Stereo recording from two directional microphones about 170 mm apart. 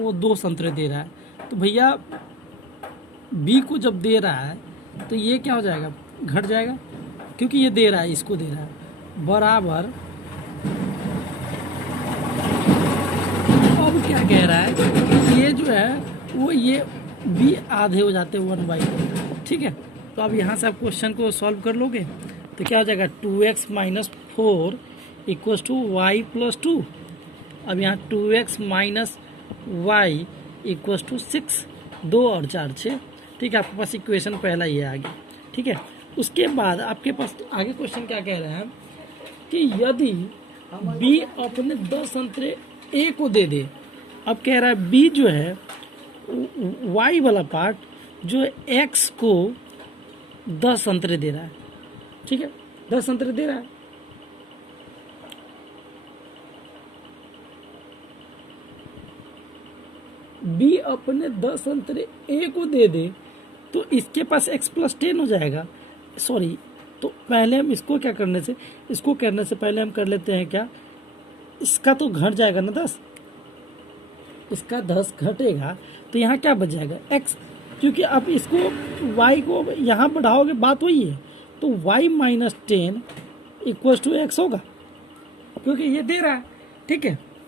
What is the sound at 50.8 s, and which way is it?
Speech, 35° left (ahead or behind).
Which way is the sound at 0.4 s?
50° left (ahead or behind).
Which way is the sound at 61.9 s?
25° left (ahead or behind).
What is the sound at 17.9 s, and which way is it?
Speech, 45° left (ahead or behind).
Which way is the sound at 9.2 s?
55° left (ahead or behind).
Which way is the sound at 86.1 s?
60° left (ahead or behind).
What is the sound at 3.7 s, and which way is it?
Speech, 50° left (ahead or behind).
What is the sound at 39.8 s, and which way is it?
Speech, 50° left (ahead or behind).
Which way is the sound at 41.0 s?
40° left (ahead or behind).